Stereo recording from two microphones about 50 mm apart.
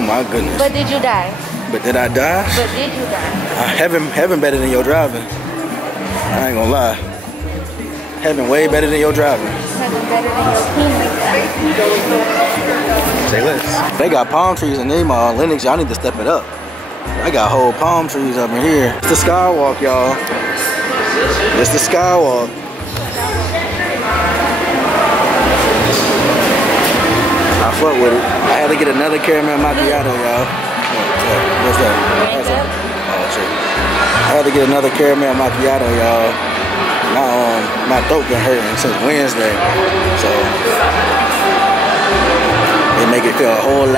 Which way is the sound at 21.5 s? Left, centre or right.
Centre.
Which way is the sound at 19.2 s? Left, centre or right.
Centre.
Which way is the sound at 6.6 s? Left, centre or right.
Left.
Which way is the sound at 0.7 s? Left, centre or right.
Centre.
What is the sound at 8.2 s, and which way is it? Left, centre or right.
Speech, centre.